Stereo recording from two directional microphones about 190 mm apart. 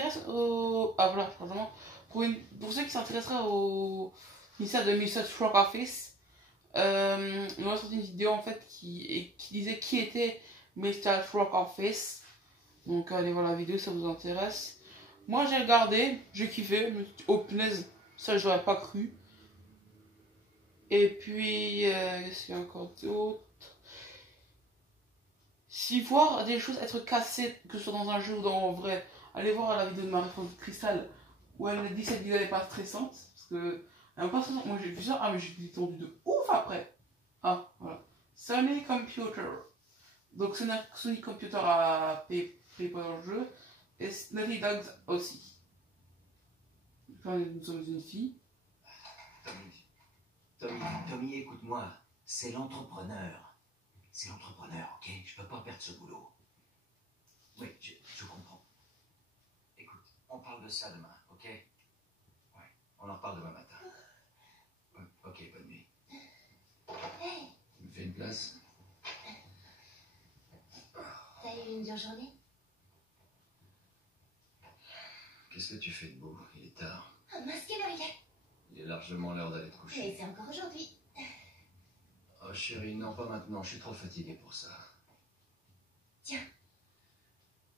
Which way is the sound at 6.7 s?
15° right (ahead or behind).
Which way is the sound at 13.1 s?
15° right (ahead or behind).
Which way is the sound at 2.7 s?
15° right (ahead or behind).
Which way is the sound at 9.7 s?
15° right (ahead or behind).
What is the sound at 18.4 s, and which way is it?
Speech, 15° right (ahead or behind).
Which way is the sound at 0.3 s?
15° right (ahead or behind).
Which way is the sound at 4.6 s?
15° right (ahead or behind).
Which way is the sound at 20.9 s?
15° right (ahead or behind).